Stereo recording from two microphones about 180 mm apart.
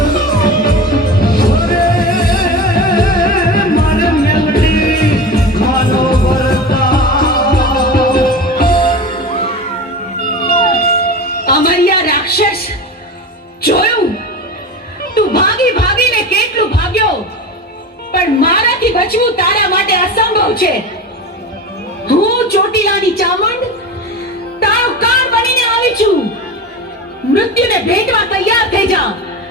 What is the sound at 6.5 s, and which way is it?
Music, 55° left (ahead or behind).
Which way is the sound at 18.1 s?
55° left (ahead or behind).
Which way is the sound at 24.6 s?
60° left (ahead or behind).